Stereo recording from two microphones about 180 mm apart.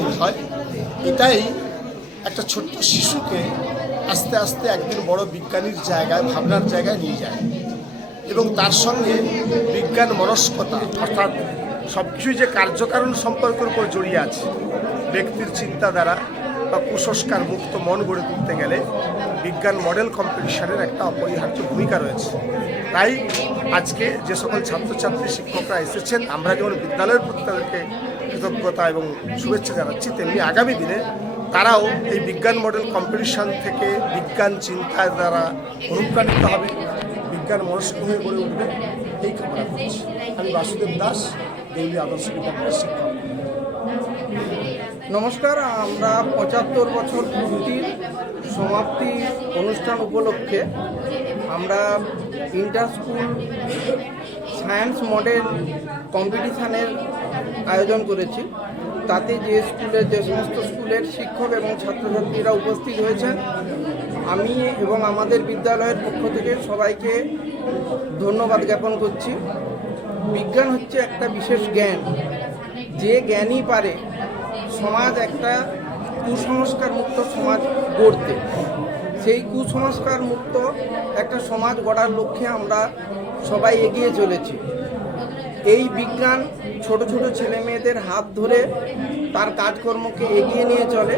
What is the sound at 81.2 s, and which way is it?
Speech, 20° right (ahead or behind).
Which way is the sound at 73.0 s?
20° right (ahead or behind).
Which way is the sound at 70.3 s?
20° right (ahead or behind).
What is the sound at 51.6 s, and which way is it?
A man's voice, 20° right (ahead or behind).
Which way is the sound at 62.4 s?
25° right (ahead or behind).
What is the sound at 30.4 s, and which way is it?
A man's voice, 5° left (ahead or behind).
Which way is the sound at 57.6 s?
20° right (ahead or behind).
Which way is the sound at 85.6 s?
20° right (ahead or behind).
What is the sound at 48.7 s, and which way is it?
Speech, 20° right (ahead or behind).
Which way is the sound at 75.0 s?
20° right (ahead or behind).